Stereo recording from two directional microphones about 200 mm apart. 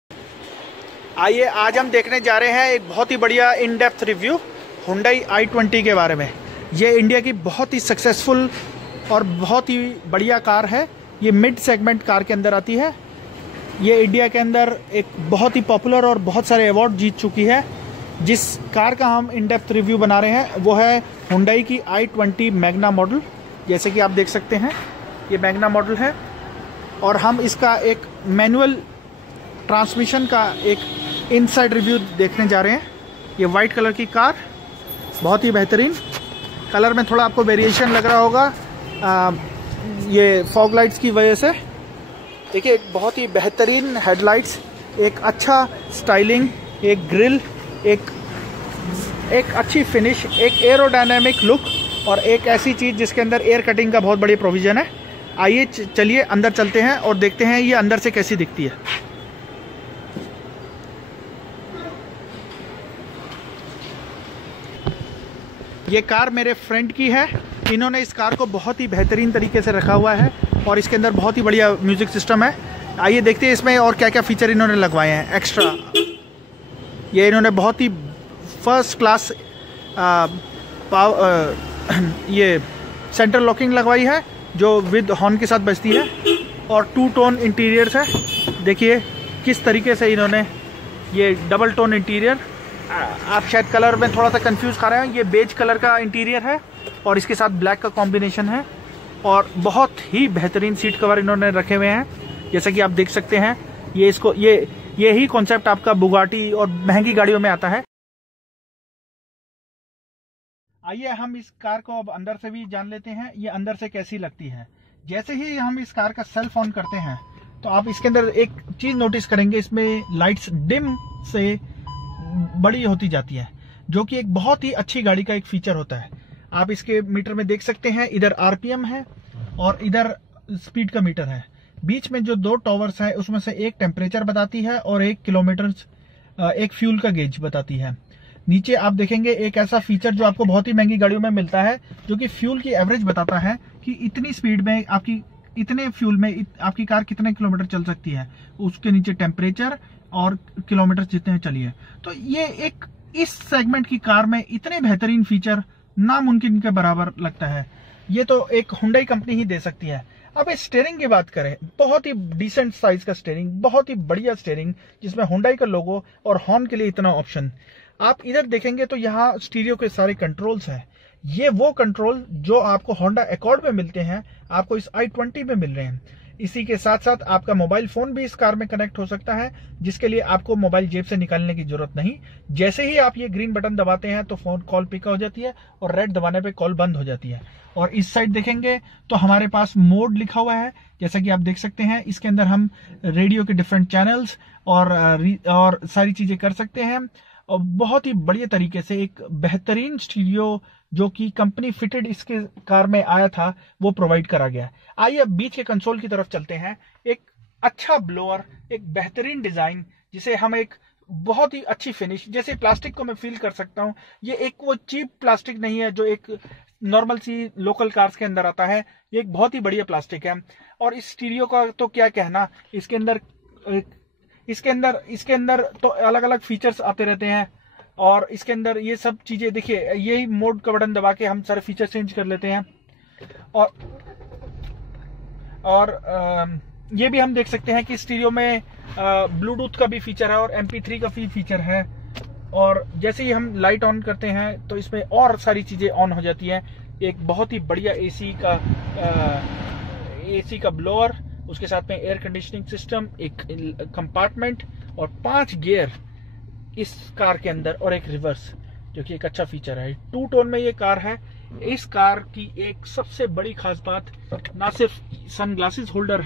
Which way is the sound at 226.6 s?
50° left (ahead or behind).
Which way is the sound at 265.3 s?
35° left (ahead or behind).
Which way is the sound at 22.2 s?
25° left (ahead or behind).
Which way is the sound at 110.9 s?
35° left (ahead or behind).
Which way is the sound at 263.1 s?
40° left (ahead or behind).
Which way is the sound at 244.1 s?
65° left (ahead or behind).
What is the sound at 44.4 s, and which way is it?
Speech, 15° right (ahead or behind).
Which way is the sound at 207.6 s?
60° left (ahead or behind).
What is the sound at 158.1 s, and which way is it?
A man's voice, 30° left (ahead or behind).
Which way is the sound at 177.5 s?
40° left (ahead or behind).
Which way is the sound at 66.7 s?
25° left (ahead or behind).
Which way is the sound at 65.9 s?
25° left (ahead or behind).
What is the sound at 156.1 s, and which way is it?
A man's voice, 20° left (ahead or behind).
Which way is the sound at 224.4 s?
60° left (ahead or behind).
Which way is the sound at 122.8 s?
30° left (ahead or behind).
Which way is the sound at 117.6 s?
50° left (ahead or behind).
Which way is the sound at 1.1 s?
5° left (ahead or behind).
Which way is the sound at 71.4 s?
Centre (ahead or behind).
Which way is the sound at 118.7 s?
30° left (ahead or behind).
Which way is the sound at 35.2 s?
20° right (ahead or behind).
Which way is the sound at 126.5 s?
60° left (ahead or behind).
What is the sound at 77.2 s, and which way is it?
Speech, 5° right (ahead or behind).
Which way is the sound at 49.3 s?
10° right (ahead or behind).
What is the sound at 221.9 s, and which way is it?
Speech, 60° left (ahead or behind).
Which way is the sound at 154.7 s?
20° left (ahead or behind).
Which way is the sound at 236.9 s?
50° left (ahead or behind).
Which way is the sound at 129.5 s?
20° left (ahead or behind).